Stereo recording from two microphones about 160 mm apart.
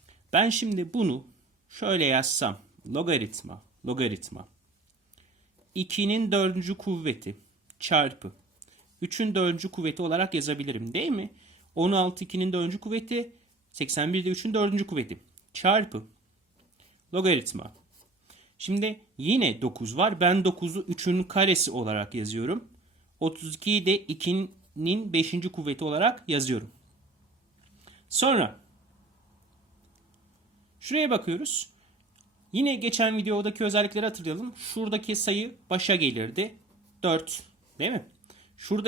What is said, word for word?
Ben şimdi bunu şöyle yazsam. Logaritma, logaritma. ikinin dördüncü kuvveti çarpı üçün dördüncü kuvveti olarak yazabilirim değil mi? on altı ikinin dördüncü kuvveti, seksen bir de üçün dördüncü kuvveti çarpı logaritma. Şimdi yine dokuz var. Ben dokuzu üçün karesi olarak yazıyorum. otuz ikiyi de ikinin beşinci kuvveti olarak yazıyorum. Sonra şuraya bakıyoruz. Yine geçen videodaki özellikleri hatırlayalım. Şuradaki sayı başa gelirdi. dört değil mi? Şurada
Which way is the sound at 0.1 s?
50° right (ahead or behind).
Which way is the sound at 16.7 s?
45° right (ahead or behind).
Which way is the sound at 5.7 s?
45° right (ahead or behind).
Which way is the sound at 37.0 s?
45° right (ahead or behind).